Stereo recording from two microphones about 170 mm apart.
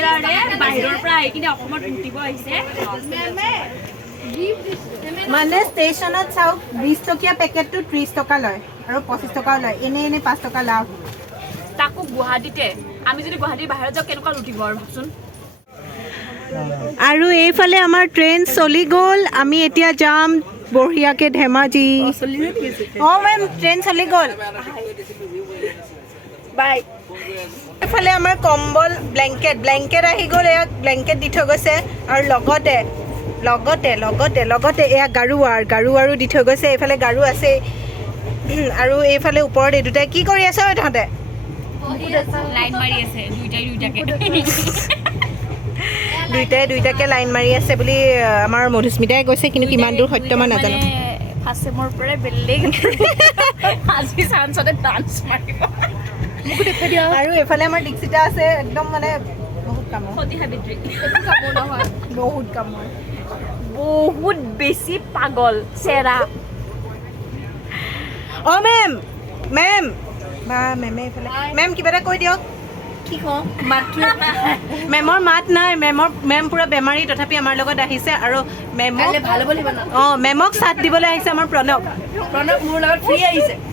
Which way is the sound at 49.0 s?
50° right (ahead or behind).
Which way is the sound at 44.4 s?
10° right (ahead or behind).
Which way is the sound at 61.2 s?
70° left (ahead or behind).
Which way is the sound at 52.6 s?
50° right (ahead or behind).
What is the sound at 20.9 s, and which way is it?
Speech, 15° right (ahead or behind).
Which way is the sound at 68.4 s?
10° left (ahead or behind).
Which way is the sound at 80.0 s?
5° left (ahead or behind).